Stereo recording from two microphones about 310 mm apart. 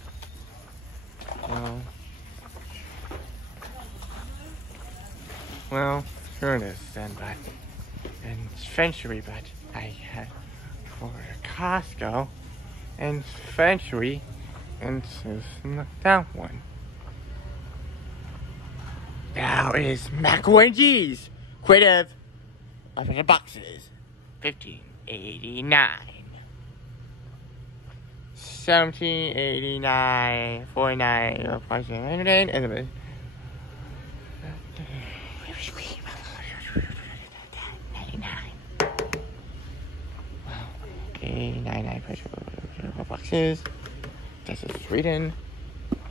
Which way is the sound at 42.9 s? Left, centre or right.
Centre.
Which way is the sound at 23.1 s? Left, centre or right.
Centre.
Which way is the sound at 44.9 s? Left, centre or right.
Centre.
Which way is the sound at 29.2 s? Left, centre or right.
Centre.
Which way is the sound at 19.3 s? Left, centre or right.
Centre.